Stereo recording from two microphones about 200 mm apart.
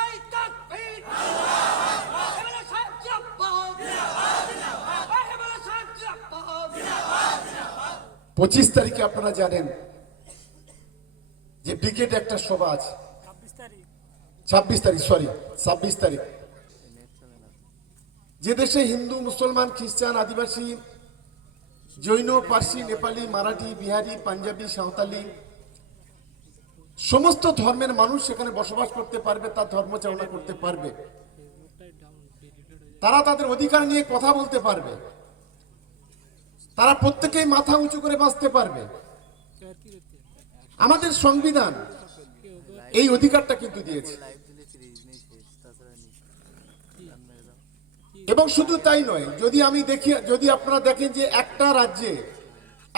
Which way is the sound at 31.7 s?
30° right (ahead or behind).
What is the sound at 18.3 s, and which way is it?
A man's voice, 55° right (ahead or behind).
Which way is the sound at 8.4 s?
55° right (ahead or behind).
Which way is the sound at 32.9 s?
55° right (ahead or behind).